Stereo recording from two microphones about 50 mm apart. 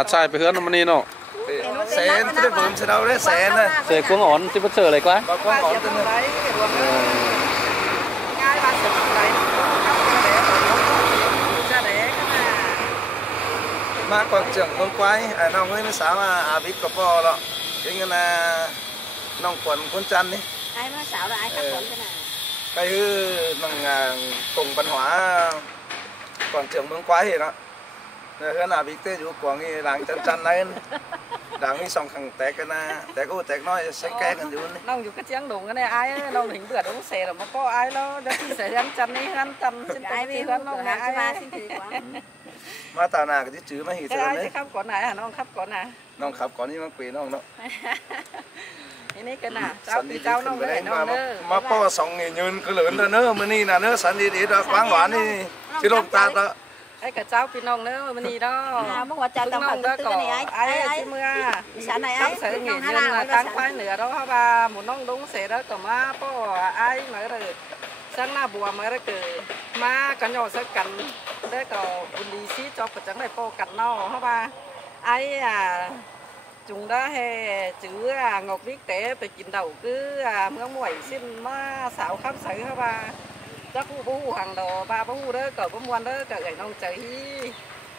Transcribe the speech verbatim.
ใช่ไปเฮือนมันนี่เนาะแสนที่ได้ผมจะเอาได้แสนเลยเสกกวงอ่อนที่พัชเชอร์อะไรกว่ากวงอ่อนตัวนึงง่ายมาสุดเลยมากกว่าจังคนควายไอ้น้องเฮ้ยไม่สามารถอาบิดกับพ่อหรอกเป็นกันนะน้องขวัญคนจันนี่ไอ้มาสาวละไอ้กับขวัญขนาดไปคือน้องกลุ่มปัญหาก่อนเจียงเมืองควายเนาะเนี่ยขนาดบิ๊กเต้อยู่กวางนี่หลังจันจันนั่นหลังนี่สองขังแตกกันนะแต่ก็แตกน้อยใช้แก้กันอยู่นี่น้องอยู่ก็เจียงหลงกันเนี่ยไอ้น้องถึงเบื่อต้องเสียหรอกมันก็ไอ้แล้วจะที่เสียจันจันนี่จันจันจันไอ้ไม่เพื่อนน้องนะไอ้มาที่ถือมาตาหนาก็จะจื้อมาหีเสือเลยขับก่อนไหนน้องขับก่อนนะน้องขับก่อนนี่มันปีน้องเนาะนี่นี่กันนะเจ้าปีเจ้าน้องเลยน้องเด้อมาป้อสองเงี้ยยืนก็เหลือเด้อเนื้อมันนี่นะเนื้อสันดีดีๆกว้างหวานนี่ชิลงตาเด้อไอ้กับเจ้าพี่น้องเนื้อมันนี่เนาะเมื่อวันจันทร์ตำรวจตื้อนี่ไอ้ไอ้ที่เมื่อสันไหนไอ้ใส่เงี้ยยืนตั้งไฟเหนือแล้วเขาว่าหมุนน้องดุ้งเสร็จแล้วก็มาป้อไอ้เหมือนเลยสังหน้าบัวเหมือนเลยเกิดมากันหยอดสักกันได้ก็บุญดีซีจอบกับจังได้ป้อกันเนาะเขาว่าไอ้อ่ะจุงđã hè chữ ngọc viết téไปกินđầu cứเมื่อหมวยสิ้นมาสาวข้ามใส่เข้ามาเจ้าผู้ผู้hàng đồ baผู้đó cởi bông quan đó cởiน้องใจ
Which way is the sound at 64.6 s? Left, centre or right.
Left.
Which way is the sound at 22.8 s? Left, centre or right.
Centre.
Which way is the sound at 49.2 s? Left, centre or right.
Centre.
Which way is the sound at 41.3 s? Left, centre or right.
Centre.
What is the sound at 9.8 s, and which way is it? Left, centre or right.
Vehicle, centre.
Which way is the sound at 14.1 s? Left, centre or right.
Centre.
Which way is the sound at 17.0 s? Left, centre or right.
Left.